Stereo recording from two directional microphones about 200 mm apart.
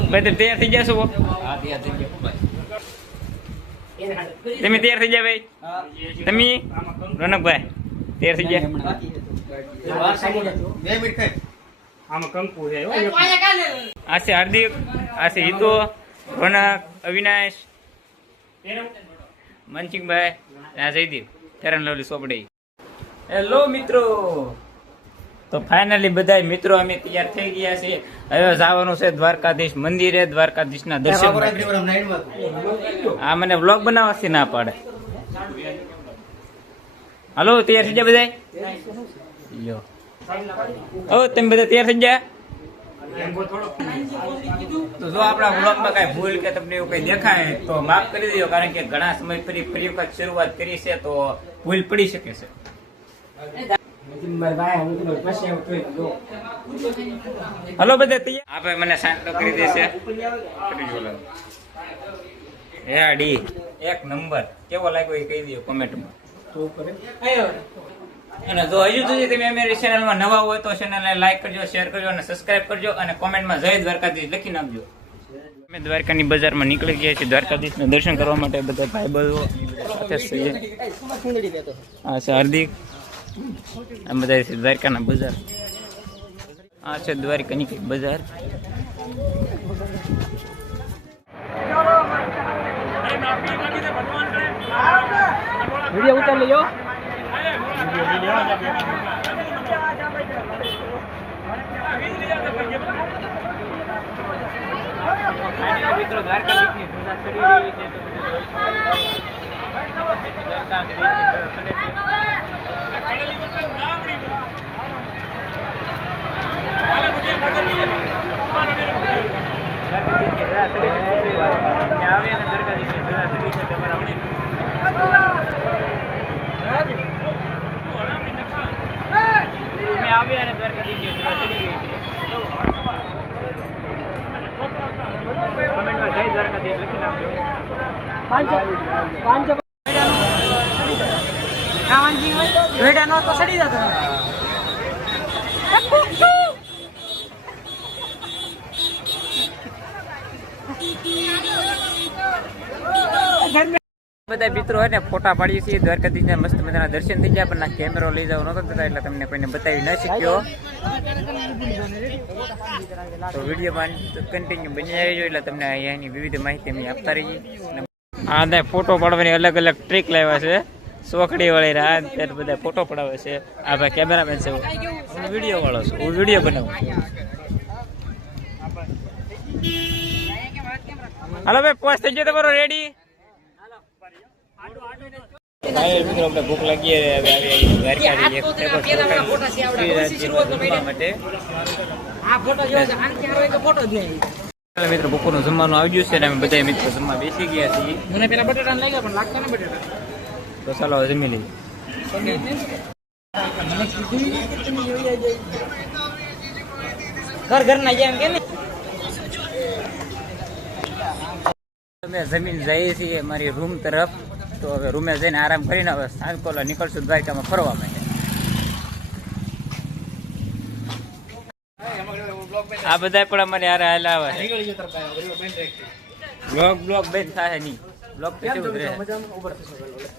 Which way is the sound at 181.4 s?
15° left (ahead or behind).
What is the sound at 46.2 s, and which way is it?
A man's voice, 10° right (ahead or behind).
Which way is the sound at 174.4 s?
Centre (ahead or behind).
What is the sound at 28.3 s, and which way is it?
A man's voice, 10° left (ahead or behind).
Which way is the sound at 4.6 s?
Centre (ahead or behind).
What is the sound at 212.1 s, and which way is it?
Speech, 15° right (ahead or behind).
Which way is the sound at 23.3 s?
10° right (ahead or behind).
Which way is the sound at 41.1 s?
30° left (ahead or behind).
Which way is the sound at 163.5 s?
10° right (ahead or behind).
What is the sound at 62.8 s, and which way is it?
A man's voice, 50° right (ahead or behind).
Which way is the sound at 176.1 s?
15° left (ahead or behind).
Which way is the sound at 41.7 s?
5° left (ahead or behind).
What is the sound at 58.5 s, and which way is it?
A man's voice, 10° right (ahead or behind).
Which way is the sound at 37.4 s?
10° left (ahead or behind).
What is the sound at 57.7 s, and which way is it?
A man's voice, 10° left (ahead or behind).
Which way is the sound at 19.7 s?
5° right (ahead or behind).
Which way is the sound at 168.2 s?
5° left (ahead or behind).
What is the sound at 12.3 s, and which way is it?
Speech, 15° left (ahead or behind).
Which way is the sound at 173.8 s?
25° left (ahead or behind).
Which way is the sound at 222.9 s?
5° left (ahead or behind).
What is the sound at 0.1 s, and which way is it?
A man's voice, 10° right (ahead or behind).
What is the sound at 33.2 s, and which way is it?
A man's voice, 5° left (ahead or behind).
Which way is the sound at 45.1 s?
10° right (ahead or behind).